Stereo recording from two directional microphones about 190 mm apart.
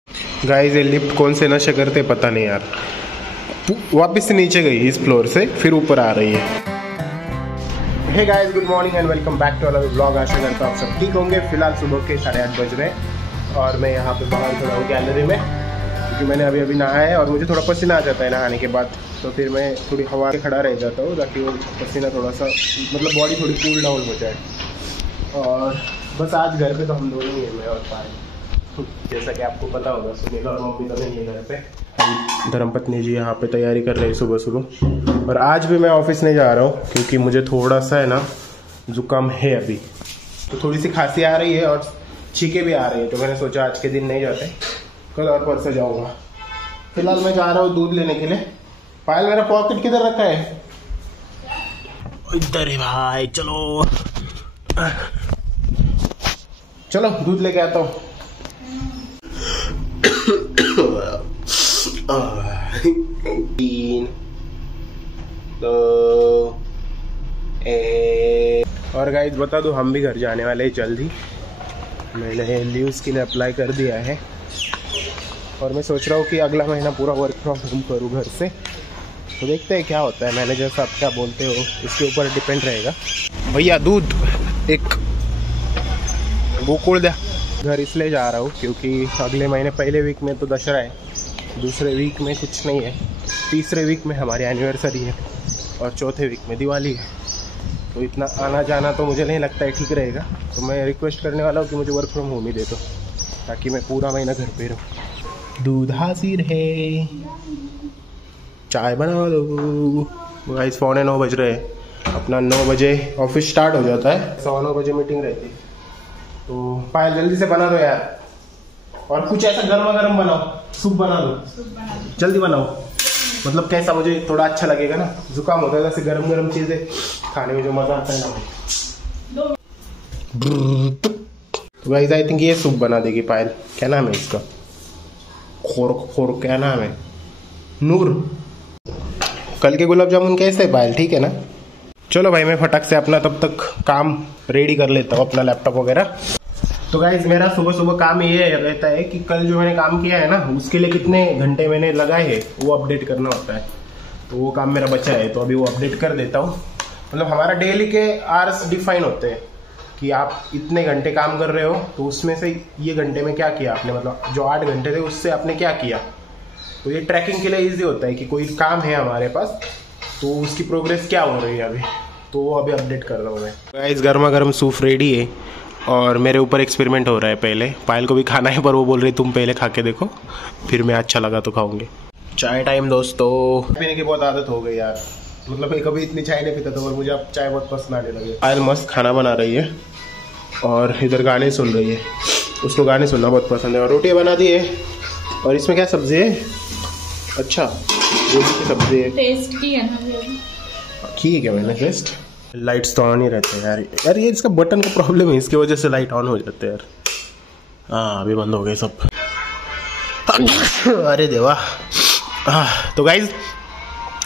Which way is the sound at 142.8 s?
10° right (ahead or behind).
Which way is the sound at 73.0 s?
Centre (ahead or behind).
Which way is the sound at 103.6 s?
5° right (ahead or behind).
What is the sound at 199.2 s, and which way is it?
A woman's voice, 40° right (ahead or behind).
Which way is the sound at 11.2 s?
15° right (ahead or behind).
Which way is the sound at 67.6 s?
5° right (ahead or behind).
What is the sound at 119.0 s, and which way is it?
A man's voice, 15° right (ahead or behind).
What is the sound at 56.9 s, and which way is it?
Speech, 10° right (ahead or behind).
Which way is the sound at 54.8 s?
15° right (ahead or behind).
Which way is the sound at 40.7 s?
5° right (ahead or behind).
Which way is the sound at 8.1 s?
15° right (ahead or behind).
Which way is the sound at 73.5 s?
15° right (ahead or behind).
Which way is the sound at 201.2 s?
20° left (ahead or behind).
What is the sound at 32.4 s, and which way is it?
Speech, 10° right (ahead or behind).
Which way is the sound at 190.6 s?
10° left (ahead or behind).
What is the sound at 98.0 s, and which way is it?
A man's voice, 5° right (ahead or behind).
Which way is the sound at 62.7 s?
Centre (ahead or behind).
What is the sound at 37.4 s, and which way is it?
Speech, centre (ahead or behind).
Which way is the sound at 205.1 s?
15° left (ahead or behind).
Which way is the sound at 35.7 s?
5° left (ahead or behind).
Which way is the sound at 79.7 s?
10° right (ahead or behind).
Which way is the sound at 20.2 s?
15° right (ahead or behind).